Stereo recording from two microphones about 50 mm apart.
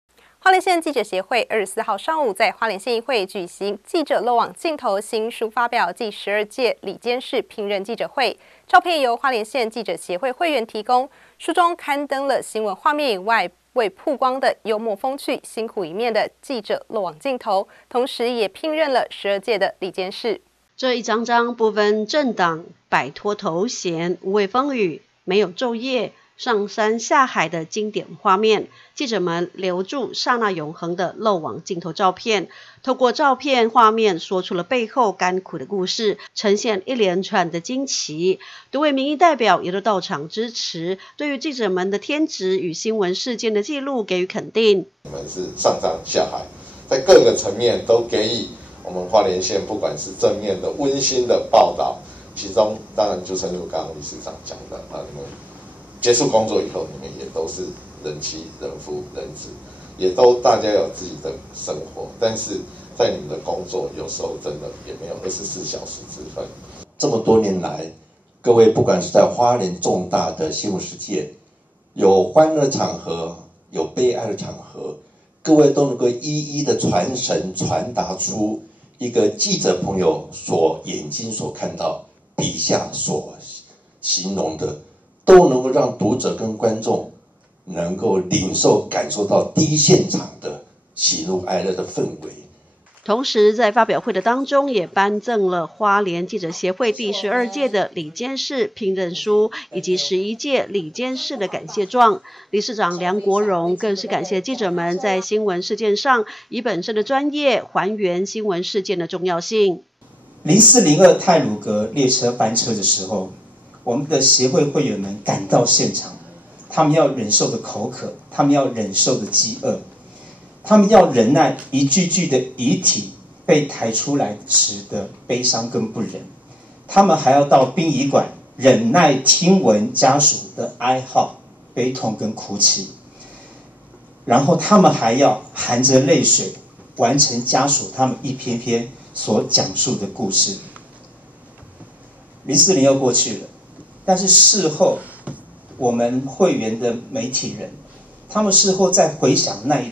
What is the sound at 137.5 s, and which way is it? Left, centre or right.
Speech, right.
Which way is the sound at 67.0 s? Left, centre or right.
Right.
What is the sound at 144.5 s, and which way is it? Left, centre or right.
Speech, right.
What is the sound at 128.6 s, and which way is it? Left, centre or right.
Speech, right.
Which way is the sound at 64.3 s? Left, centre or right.
Right.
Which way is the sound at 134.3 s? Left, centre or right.
Right.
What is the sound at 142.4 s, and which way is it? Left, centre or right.
Speech, right.